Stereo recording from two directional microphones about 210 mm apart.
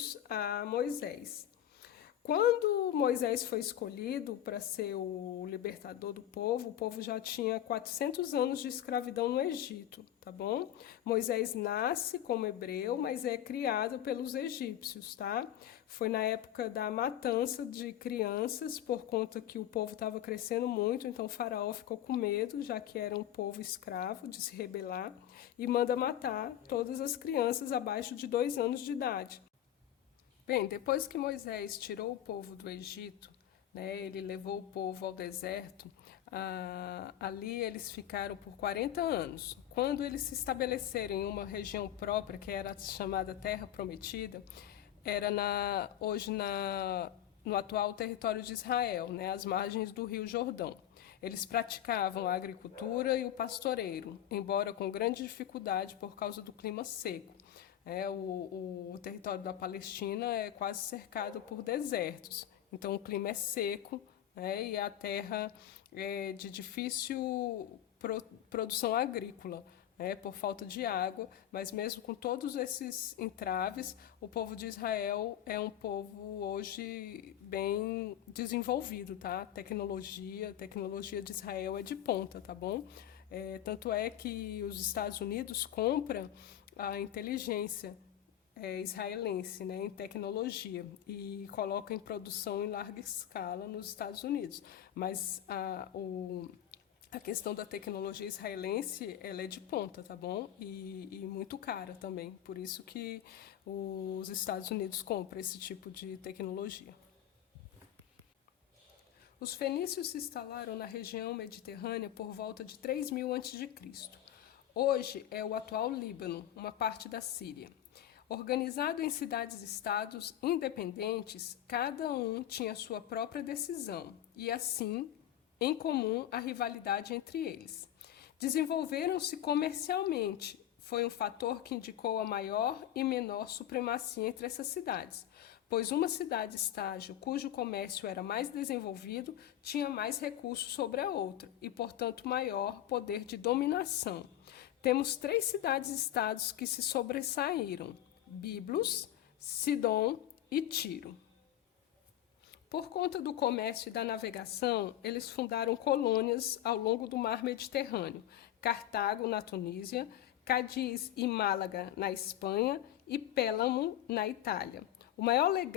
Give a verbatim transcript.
a Moisés. Quando Moisés foi escolhido para ser o libertador do povo, o povo já tinha quatrocentos anos de escravidão no Egito, tá bom? Moisés nasce como hebreu, mas é criado pelos egípcios, tá? Foi na época da matança de crianças, por conta que o povo estava crescendo muito, então o faraó ficou com medo, já que era um povo escravo, de se rebelar, e manda matar todas as crianças abaixo de dois anos de idade. Bem, depois que Moisés tirou o povo do Egito, né, ele levou o povo ao deserto, ah, ali eles ficaram por quarenta anos. Quando eles se estabeleceram em uma região própria, que era chamada Terra Prometida, era na, hoje na, no atual território de Israel, né, às margens do Rio Jordão. Eles praticavam a agricultura e o pastoreiro, embora com grande dificuldade por causa do clima seco. É, o, o, o território da Palestina é quase cercado por desertos, então o clima é seco, né, e a terra é de difícil pro, produção agrícola, né, por falta de água, mas mesmo com todos esses entraves, o povo de Israel é um povo hoje bem desenvolvido, tá? Tecnologia, tecnologia de Israel é de ponta, tá bom? É, tanto é que os Estados Unidos compram a inteligência é, israelense, né, em tecnologia, e coloca em produção em larga escala nos Estados Unidos. Mas a, o, a questão da tecnologia israelense, ela é de ponta, tá bom? E, e muito cara também. Por isso que os Estados Unidos compram esse tipo de tecnologia. Os fenícios se instalaram na região mediterrânea por volta de três mil antes de Cristo. Hoje é o atual Líbano, uma parte da Síria. Organizado em cidades-estados independentes, cada um tinha sua própria decisão e, assim, em comum a rivalidade entre eles. Desenvolveram-se comercialmente. Foi um fator que indicou a maior e menor supremacia entre essas cidades, pois uma cidade-estágio cujo comércio era mais desenvolvido tinha mais recursos sobre a outra e, portanto, maior poder de dominação. Temos três cidades-estados que se sobressaíram: Biblos, Sidom e Tiro. Por conta do comércio e da navegação, eles fundaram colônias ao longo do mar Mediterrâneo: Cartago, na Tunísia, Cádiz e Málaga, na Espanha, e Pélamo, na Itália. O maior legado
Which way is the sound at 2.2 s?
45° left (ahead or behind).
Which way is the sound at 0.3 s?
45° left (ahead or behind).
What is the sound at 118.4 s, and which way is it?
A woman's voice, 45° left (ahead or behind).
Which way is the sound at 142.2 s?
50° left (ahead or behind).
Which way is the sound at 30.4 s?
45° left (ahead or behind).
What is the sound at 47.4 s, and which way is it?
Speech, 45° left (ahead or behind).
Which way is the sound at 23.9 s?
45° left (ahead or behind).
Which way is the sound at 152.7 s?
50° left (ahead or behind).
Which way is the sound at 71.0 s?
45° left (ahead or behind).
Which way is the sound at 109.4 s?
50° left (ahead or behind).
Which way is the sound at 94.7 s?
45° left (ahead or behind).